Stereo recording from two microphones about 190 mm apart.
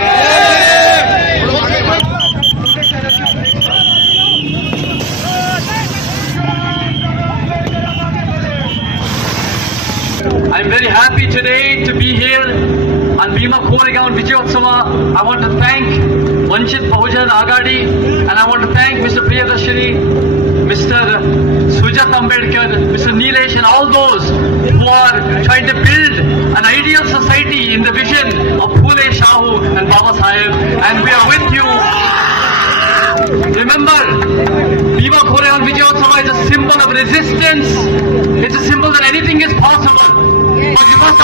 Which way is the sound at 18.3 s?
65° right (ahead or behind).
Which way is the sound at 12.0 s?
60° right (ahead or behind).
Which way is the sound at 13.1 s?
60° right (ahead or behind).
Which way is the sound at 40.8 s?
60° right (ahead or behind).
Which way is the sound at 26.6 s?
60° right (ahead or behind).